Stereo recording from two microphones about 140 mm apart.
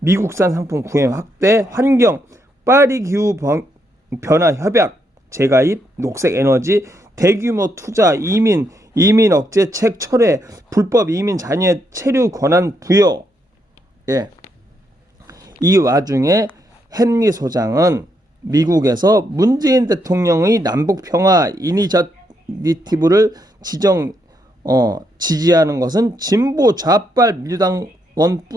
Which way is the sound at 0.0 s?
20° right (ahead or behind).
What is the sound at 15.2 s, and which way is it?
Speech, 25° right (ahead or behind).